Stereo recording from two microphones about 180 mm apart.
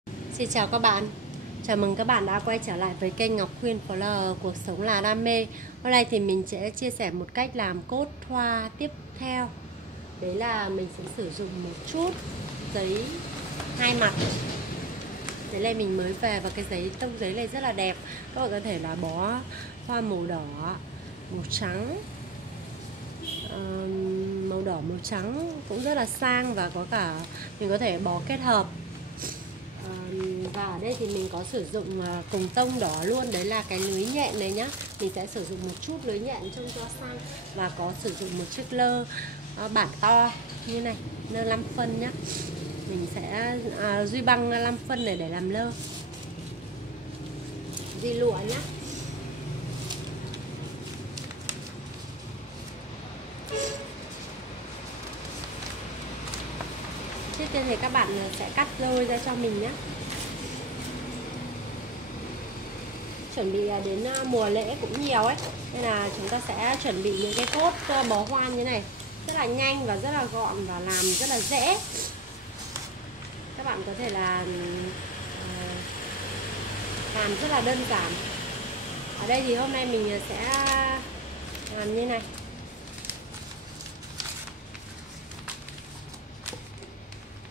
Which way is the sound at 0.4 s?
45° right (ahead or behind).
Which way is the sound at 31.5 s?
50° right (ahead or behind).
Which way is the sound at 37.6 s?
45° right (ahead or behind).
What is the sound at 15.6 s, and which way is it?
A woman's voice, 50° right (ahead or behind).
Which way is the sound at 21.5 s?
55° right (ahead or behind).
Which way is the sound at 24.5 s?
55° right (ahead or behind).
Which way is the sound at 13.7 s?
50° right (ahead or behind).